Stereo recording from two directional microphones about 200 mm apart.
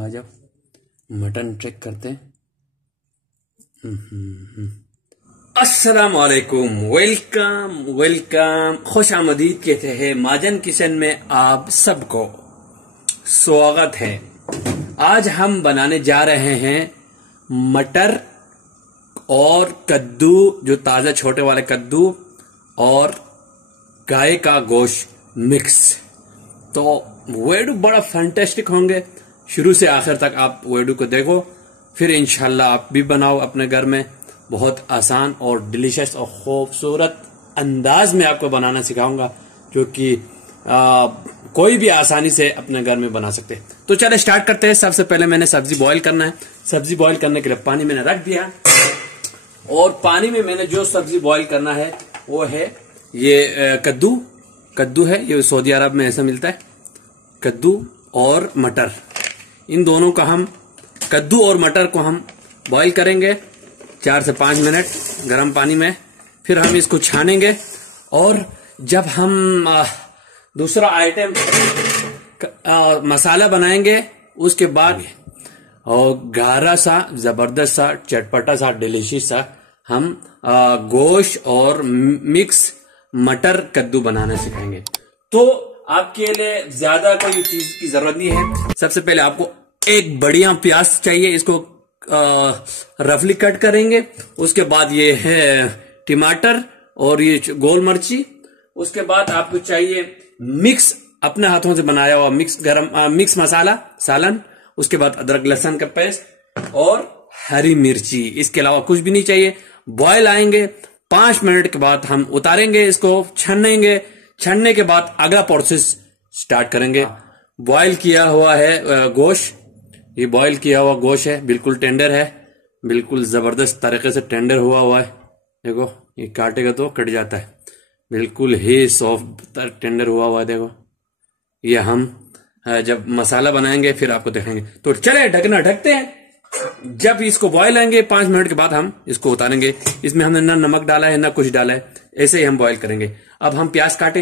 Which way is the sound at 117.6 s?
60° left (ahead or behind).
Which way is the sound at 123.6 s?
55° left (ahead or behind).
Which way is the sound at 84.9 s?
Centre (ahead or behind).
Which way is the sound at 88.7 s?
60° left (ahead or behind).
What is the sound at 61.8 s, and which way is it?
Speech, 55° left (ahead or behind).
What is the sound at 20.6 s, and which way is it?
A man's voice, 50° left (ahead or behind).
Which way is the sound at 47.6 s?
50° left (ahead or behind).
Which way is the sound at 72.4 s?
45° left (ahead or behind).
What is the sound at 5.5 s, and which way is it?
A man's voice, 60° left (ahead or behind).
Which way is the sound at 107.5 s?
55° left (ahead or behind).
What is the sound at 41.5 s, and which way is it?
A man's voice, 35° left (ahead or behind).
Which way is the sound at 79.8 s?
50° left (ahead or behind).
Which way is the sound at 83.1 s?
55° left (ahead or behind).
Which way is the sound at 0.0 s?
15° left (ahead or behind).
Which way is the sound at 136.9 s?
50° left (ahead or behind).